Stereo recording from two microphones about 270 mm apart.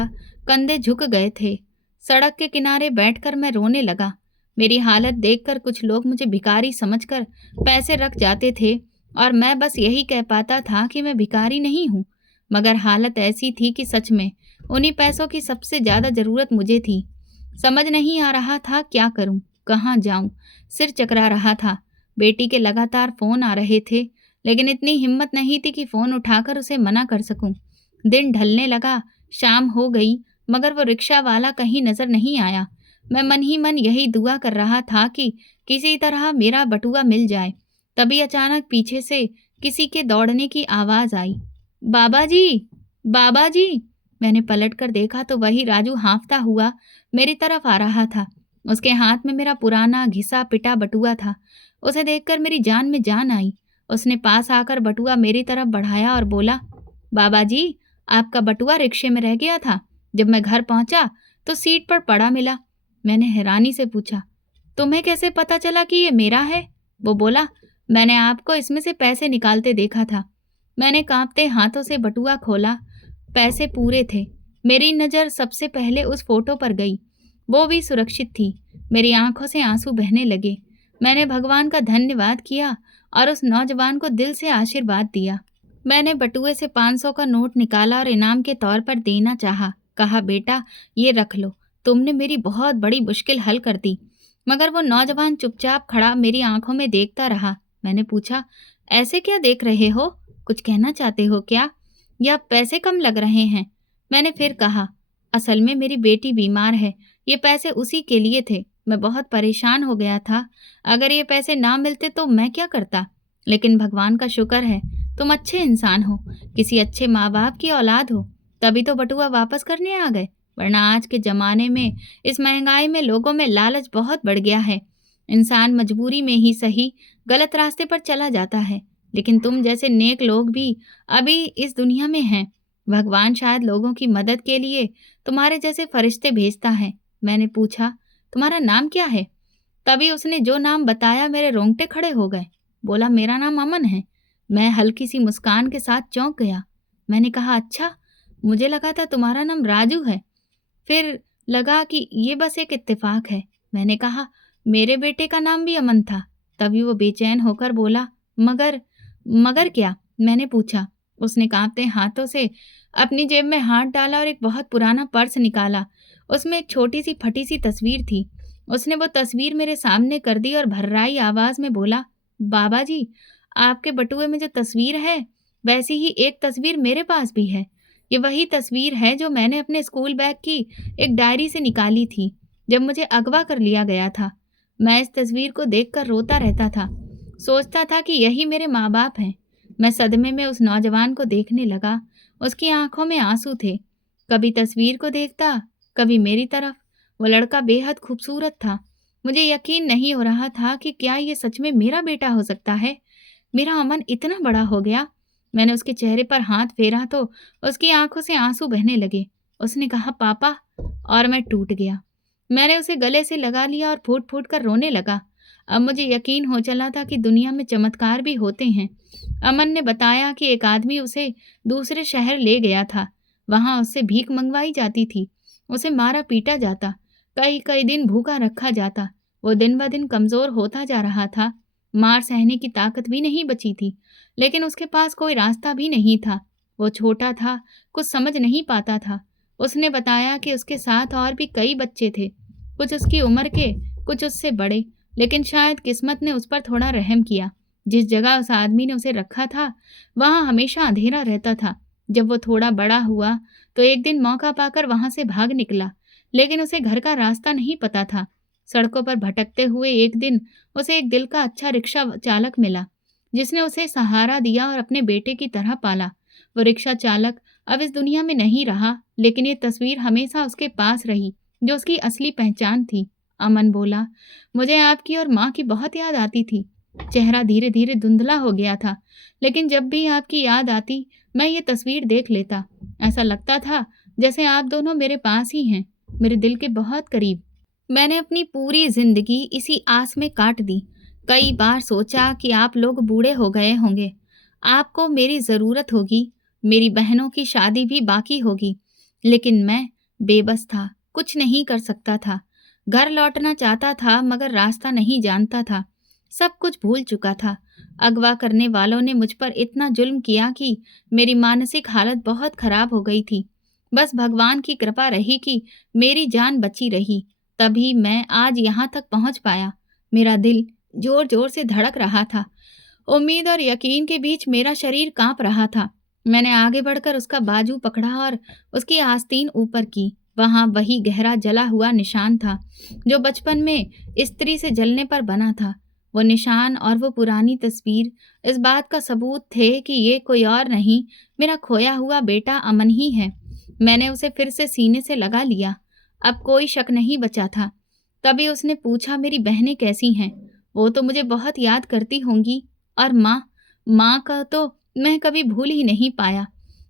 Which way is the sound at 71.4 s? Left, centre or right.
Left.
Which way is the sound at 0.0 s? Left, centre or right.
Left.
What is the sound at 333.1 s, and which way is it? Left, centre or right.
Speech, left.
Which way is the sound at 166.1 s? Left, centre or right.
Left.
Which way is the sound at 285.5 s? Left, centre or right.
Left.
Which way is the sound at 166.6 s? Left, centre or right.
Left.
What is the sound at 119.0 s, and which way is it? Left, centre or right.
A woman's voice, left.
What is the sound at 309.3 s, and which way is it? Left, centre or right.
A woman's voice, left.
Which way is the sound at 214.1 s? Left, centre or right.
Left.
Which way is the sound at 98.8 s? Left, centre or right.
Left.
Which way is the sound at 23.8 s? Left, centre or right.
Left.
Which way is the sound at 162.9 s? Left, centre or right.
Left.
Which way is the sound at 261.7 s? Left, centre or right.
Left.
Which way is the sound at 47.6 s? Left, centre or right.
Left.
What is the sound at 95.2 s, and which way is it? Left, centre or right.
A woman's voice, left.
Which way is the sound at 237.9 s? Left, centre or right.
Left.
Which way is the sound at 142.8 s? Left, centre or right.
Left.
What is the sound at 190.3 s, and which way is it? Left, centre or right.
Speech, left.